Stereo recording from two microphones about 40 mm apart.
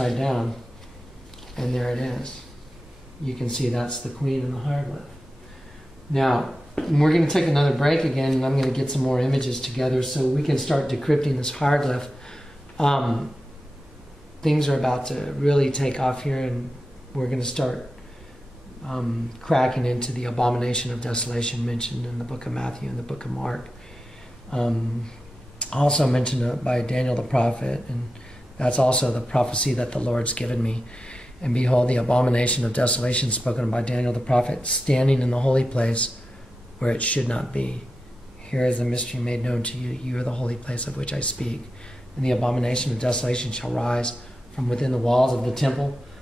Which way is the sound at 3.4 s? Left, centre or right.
Centre.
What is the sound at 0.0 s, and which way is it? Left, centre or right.
Speech, centre.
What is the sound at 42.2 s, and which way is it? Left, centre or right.
Speech, centre.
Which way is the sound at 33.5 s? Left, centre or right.
Centre.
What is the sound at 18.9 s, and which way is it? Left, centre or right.
Speech, centre.